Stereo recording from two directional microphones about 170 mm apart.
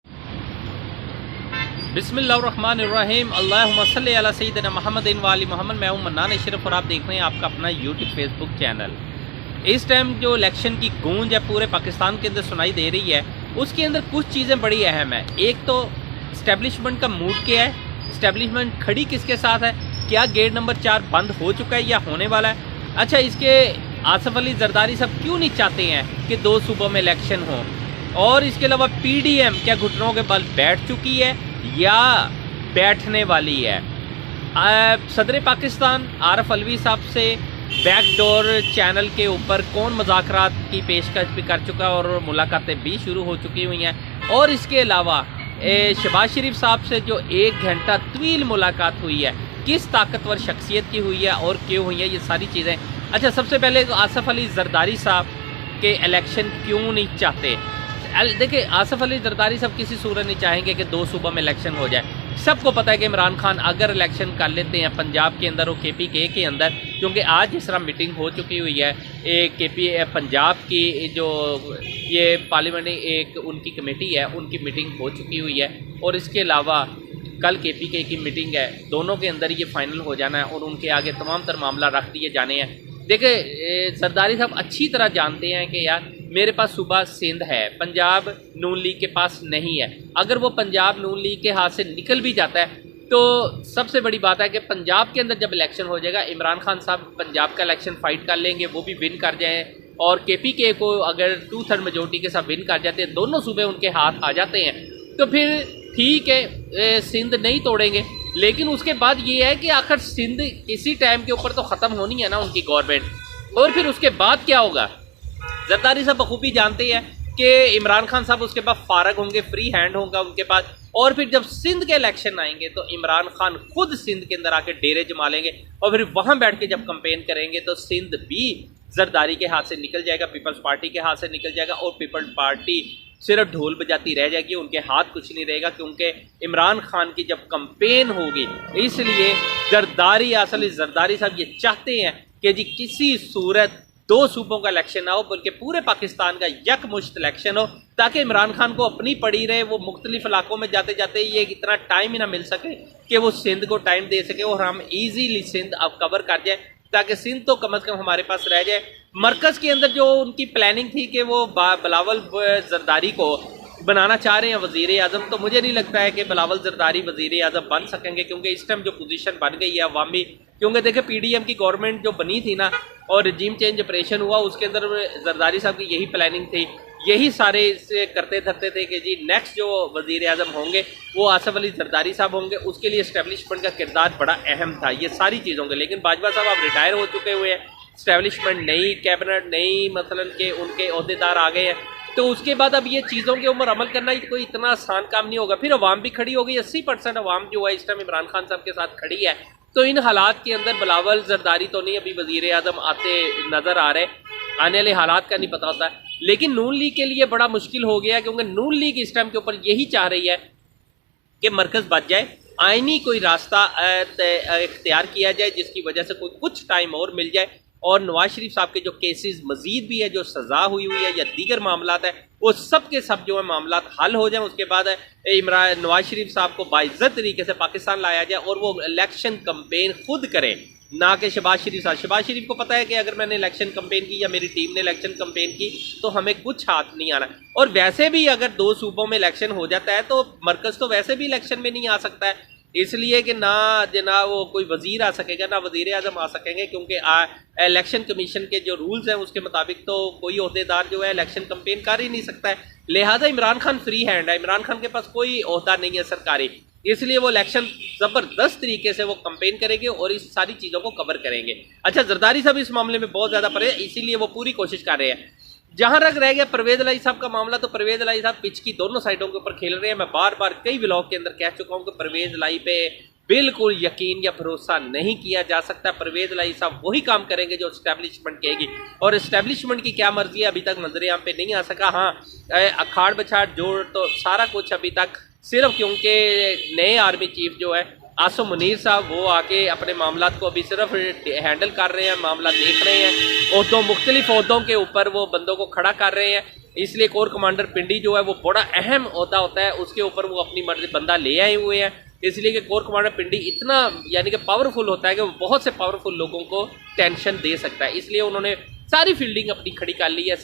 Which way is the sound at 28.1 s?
15° right (ahead or behind).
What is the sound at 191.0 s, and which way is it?
Speech, 15° right (ahead or behind).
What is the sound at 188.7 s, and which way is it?
Speech, 15° right (ahead or behind).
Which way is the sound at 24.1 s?
15° right (ahead or behind).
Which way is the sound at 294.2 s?
15° right (ahead or behind).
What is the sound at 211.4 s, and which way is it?
Speech, 15° right (ahead or behind).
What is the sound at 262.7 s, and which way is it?
Speech, 15° right (ahead or behind).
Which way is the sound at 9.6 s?
15° right (ahead or behind).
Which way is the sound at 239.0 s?
15° right (ahead or behind).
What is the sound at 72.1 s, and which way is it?
A man's voice, 15° right (ahead or behind).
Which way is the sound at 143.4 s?
15° right (ahead or behind).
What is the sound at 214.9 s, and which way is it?
A man's voice, 15° right (ahead or behind).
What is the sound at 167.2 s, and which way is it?
Speech, 15° right (ahead or behind).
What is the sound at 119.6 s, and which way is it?
Speech, 15° right (ahead or behind).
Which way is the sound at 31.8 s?
15° right (ahead or behind).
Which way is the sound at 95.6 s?
15° right (ahead or behind).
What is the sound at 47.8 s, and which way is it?
Speech, 15° right (ahead or behind).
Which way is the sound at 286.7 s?
15° right (ahead or behind).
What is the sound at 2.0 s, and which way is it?
Speech, 15° right (ahead or behind).